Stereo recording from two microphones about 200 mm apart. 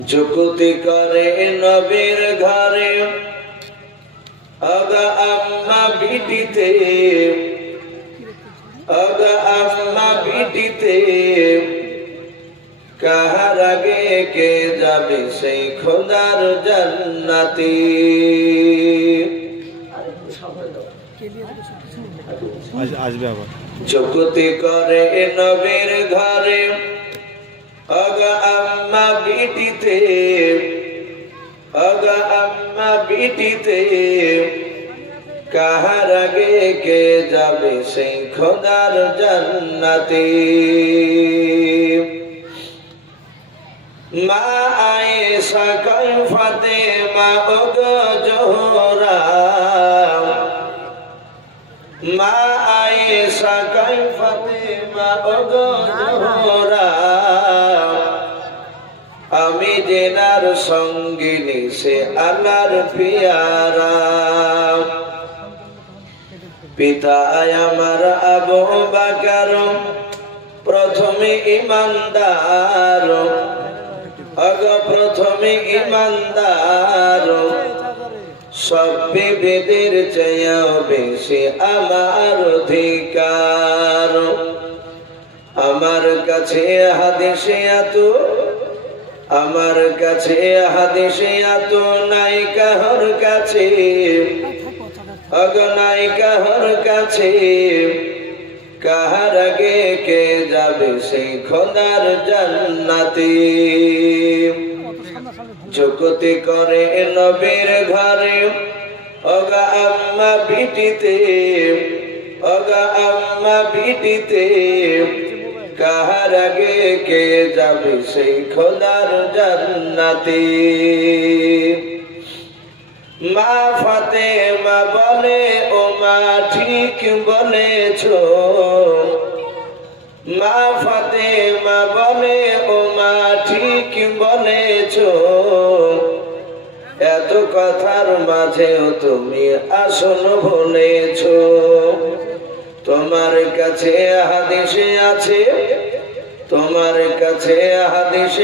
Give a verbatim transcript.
যুক্তি করে নবীর ঘরে আগা আম্মা বিটিতে আগা আম্মা বিটিতে কাহার আগে কে যাবে সেই খোদার জান্নাতে। যুক্তি করে নবীর ঘরে আগা আম্মা বিটিতে আগা আম্মা বিটিতে কাহার আগে কে যাবে সেই খোদার জান্নাতে। মা আয়েশা কয় ফাতেমা ওগো জোহরা মা আয়েশা কয় ফাতেমা ওগো জোহরা আমি জেনার সঙ্গিনী সে আল্লাহর পিয়ারা। পিতা আমার আবু বকর প্রথমে ইমানদার আগ প্রথমে ইমানদার সব বিবিদের চেয়েও বেশি আমার অধিকার। আমার কাছে হাদিসে আতো আমার কাছে হাদিসে আতো নাই কাহর কাছে আগ নাই কাহর কাছে কাহার আগে কে যাবে সেই খোদার জান্নাতে। যুক্তি করে নবীর ঘরে আগা আম্মা বিটিতে আগা আম্মা বিটিতে কাহার আগে কে যাবে সেই খোদার জান্নাতে। মা ফাতেমা বলে ও মা ঠিক বলেছো মা ফাতেমা বলে ও মা ঠিক বলেছো এত কথার মাঝেও তুমি আসল বলেছো। তোমার কাছে হাদিসে আছে তোমার কাছে হাদিসে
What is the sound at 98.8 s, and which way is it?
Mantra, 55° right (ahead or behind).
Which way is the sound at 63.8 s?
55° right (ahead or behind).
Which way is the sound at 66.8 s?
55° right (ahead or behind).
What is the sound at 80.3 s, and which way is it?
Mantra, 55° right (ahead or behind).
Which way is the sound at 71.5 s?
55° right (ahead or behind).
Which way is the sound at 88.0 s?
55° right (ahead or behind).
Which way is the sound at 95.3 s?
55° right (ahead or behind).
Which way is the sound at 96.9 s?
55° right (ahead or behind).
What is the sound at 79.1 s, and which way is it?
Music, 55° right (ahead or behind).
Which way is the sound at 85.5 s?
55° right (ahead or behind).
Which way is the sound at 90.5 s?
55° right (ahead or behind).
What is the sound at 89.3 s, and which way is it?
Mantra, 55° right (ahead or behind).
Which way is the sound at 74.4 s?
55° right (ahead or behind).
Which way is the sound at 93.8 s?
55° right (ahead or behind).